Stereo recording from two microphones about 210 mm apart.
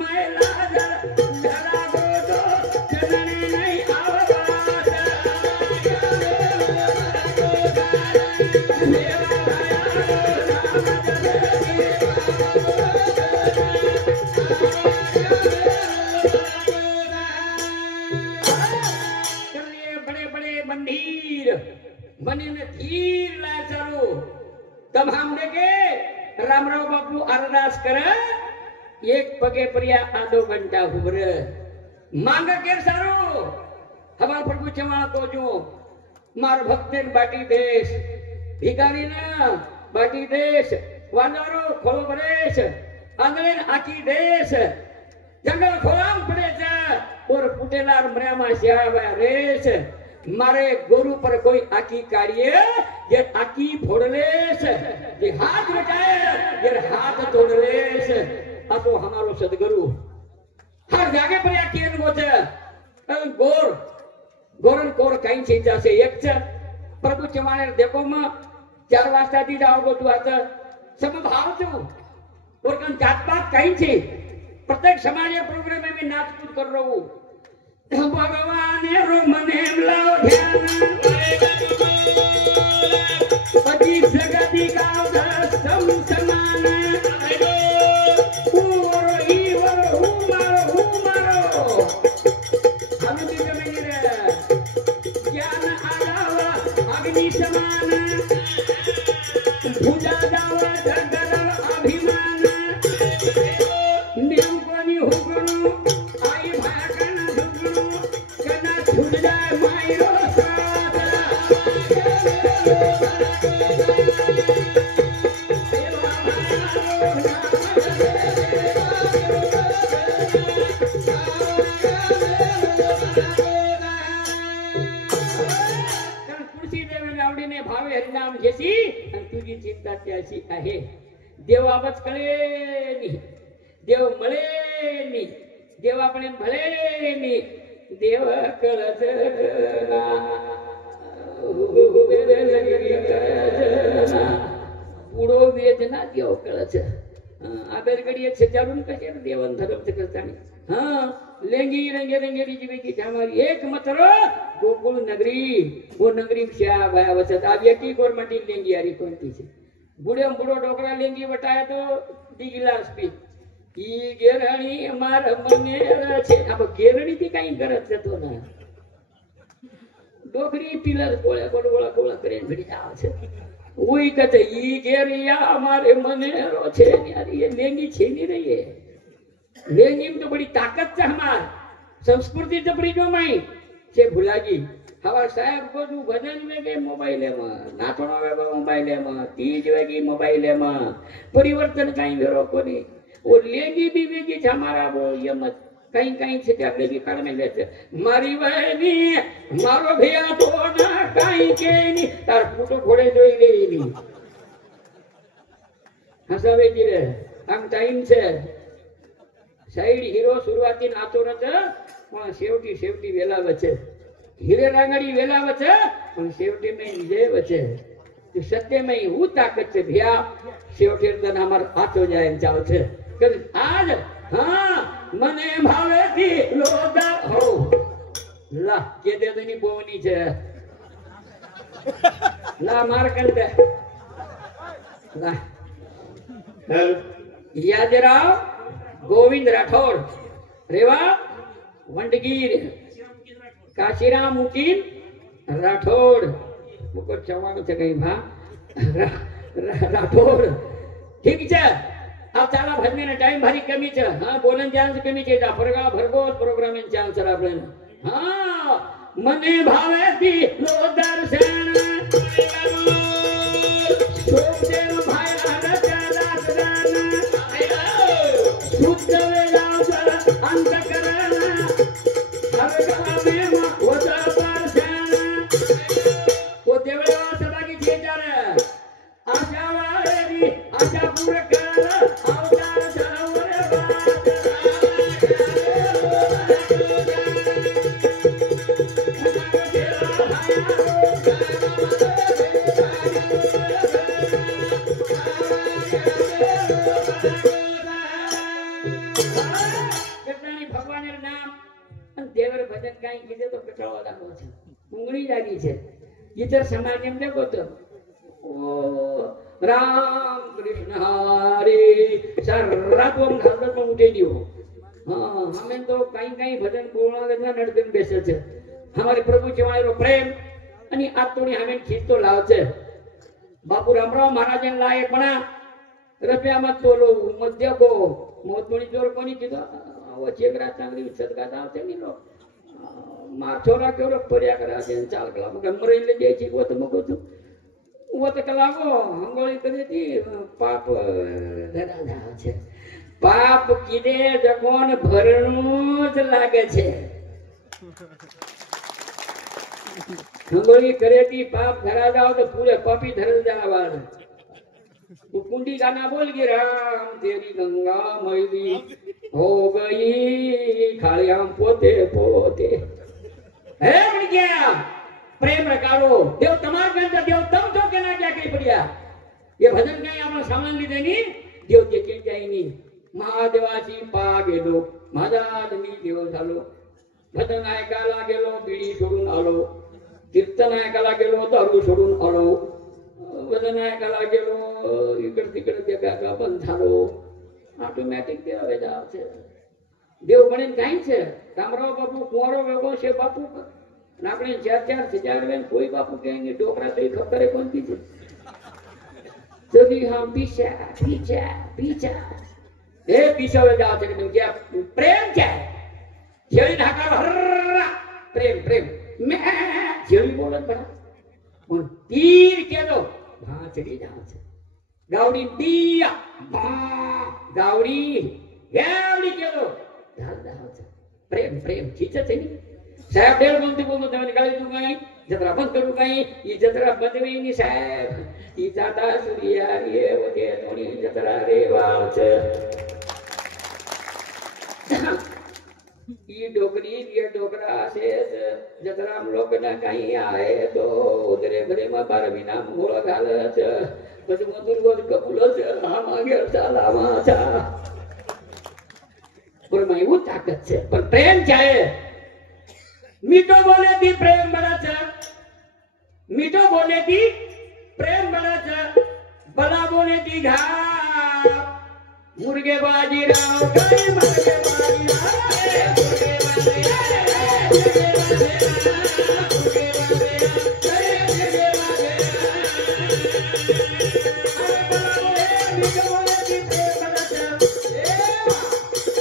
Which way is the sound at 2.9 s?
50° left (ahead or behind).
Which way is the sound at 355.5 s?
50° left (ahead or behind).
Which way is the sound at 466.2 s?
50° left (ahead or behind).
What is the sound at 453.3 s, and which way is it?
A man's voice, 50° left (ahead or behind).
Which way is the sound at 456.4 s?
50° left (ahead or behind).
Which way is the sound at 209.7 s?
50° left (ahead or behind).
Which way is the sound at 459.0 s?
45° left (ahead or behind).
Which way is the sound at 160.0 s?
50° left (ahead or behind).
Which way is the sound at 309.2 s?
50° left (ahead or behind).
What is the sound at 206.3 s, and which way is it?
Speech, 50° left (ahead or behind).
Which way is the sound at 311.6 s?
50° left (ahead or behind).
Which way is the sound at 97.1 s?
50° left (ahead or behind).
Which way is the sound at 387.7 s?
50° left (ahead or behind).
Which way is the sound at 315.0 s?
50° left (ahead or behind).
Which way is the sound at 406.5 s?
50° left (ahead or behind).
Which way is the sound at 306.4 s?
50° left (ahead or behind).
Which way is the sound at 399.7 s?
50° left (ahead or behind).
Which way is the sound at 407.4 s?
50° left (ahead or behind).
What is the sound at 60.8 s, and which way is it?
A man's voice, 50° left (ahead or behind).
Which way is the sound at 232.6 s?
50° left (ahead or behind).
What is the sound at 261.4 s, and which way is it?
Music, 50° left (ahead or behind).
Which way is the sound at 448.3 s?
25° right (ahead or behind).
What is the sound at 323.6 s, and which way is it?
Speech, 50° left (ahead or behind).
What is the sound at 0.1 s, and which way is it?
Music, 50° left (ahead or behind).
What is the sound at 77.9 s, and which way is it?
A man's voice, 50° left (ahead or behind).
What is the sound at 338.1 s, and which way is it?
A man's voice, 50° left (ahead or behind).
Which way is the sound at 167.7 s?
50° left (ahead or behind).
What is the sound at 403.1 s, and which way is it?
Speech, 50° left (ahead or behind).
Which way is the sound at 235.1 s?
50° left (ahead or behind).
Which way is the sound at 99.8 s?
50° left (ahead or behind).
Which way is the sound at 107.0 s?
50° left (ahead or behind).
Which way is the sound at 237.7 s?
50° left (ahead or behind).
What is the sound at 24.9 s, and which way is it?
A man's voice, 50° left (ahead or behind).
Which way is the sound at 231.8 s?
25° left (ahead or behind).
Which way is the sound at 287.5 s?
50° left (ahead or behind).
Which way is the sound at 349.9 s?
10° left (ahead or behind).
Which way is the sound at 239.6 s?
50° left (ahead or behind).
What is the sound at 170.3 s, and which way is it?
A man's voice, 50° left (ahead or behind).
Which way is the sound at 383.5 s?
50° left (ahead or behind).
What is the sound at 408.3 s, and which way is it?
A man's voice, 50° left (ahead or behind).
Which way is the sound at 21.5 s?
50° left (ahead or behind).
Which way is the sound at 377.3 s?
50° left (ahead or behind).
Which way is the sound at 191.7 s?
50° left (ahead or behind).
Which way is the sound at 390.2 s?
50° left (ahead or behind).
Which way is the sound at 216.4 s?
50° left (ahead or behind).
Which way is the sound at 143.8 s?
50° left (ahead or behind).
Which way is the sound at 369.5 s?
50° left (ahead or behind).